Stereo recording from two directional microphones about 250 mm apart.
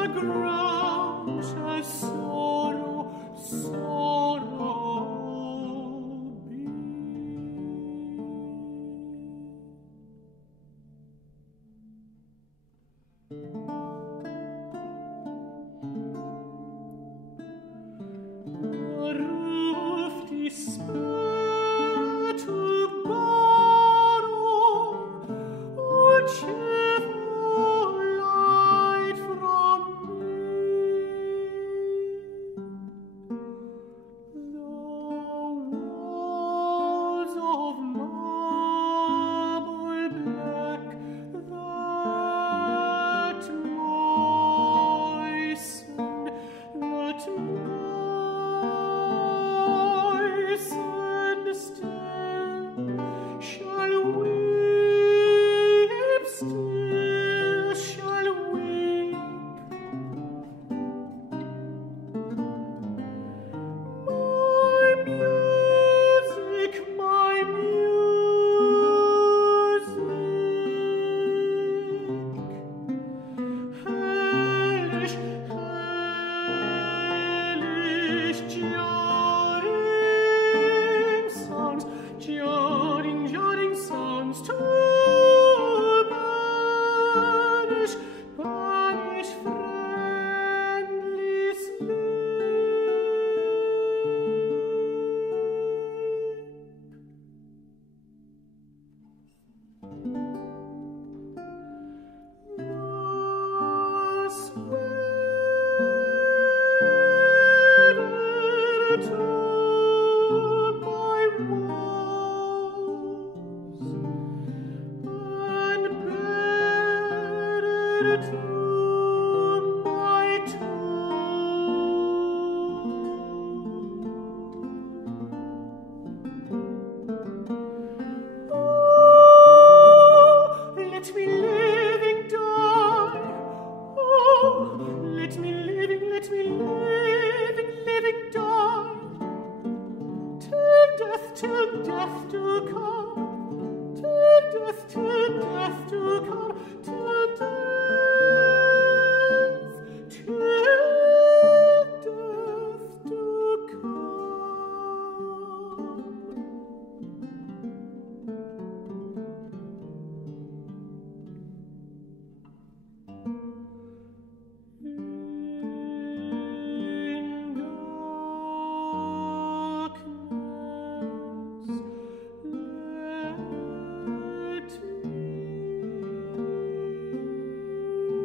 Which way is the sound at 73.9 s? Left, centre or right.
Centre.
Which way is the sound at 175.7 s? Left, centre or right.
Centre.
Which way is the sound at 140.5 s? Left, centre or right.
Centre.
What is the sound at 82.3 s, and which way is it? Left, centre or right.
Music, centre.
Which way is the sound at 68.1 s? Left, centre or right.
Right.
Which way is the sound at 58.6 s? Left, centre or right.
Right.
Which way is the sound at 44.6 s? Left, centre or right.
Centre.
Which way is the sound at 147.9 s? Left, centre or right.
Right.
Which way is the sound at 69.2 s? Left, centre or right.
Centre.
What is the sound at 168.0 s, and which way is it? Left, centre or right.
Music, centre.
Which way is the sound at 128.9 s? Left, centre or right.
Right.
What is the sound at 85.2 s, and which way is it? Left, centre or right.
Music, centre.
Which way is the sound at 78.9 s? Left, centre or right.
Right.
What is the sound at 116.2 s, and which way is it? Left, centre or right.
Music, centre.